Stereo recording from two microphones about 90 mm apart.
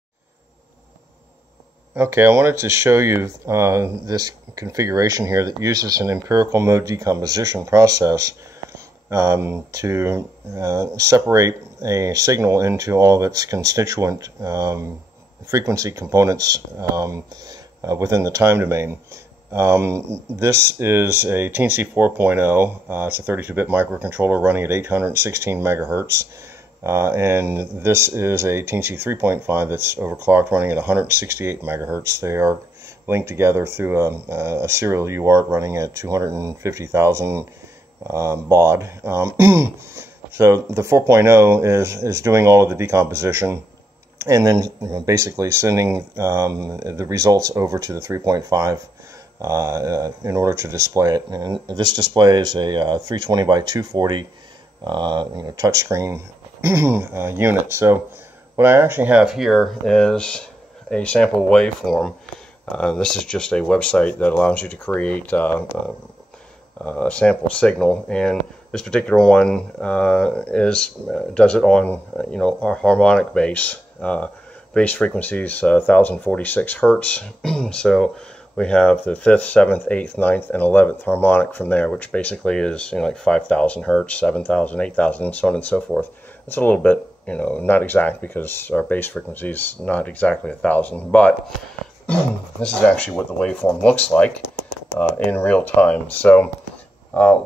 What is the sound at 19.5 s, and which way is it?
Speech, 30° right (ahead or behind).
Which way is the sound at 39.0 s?
30° right (ahead or behind).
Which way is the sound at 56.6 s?
25° right (ahead or behind).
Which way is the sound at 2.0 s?
30° right (ahead or behind).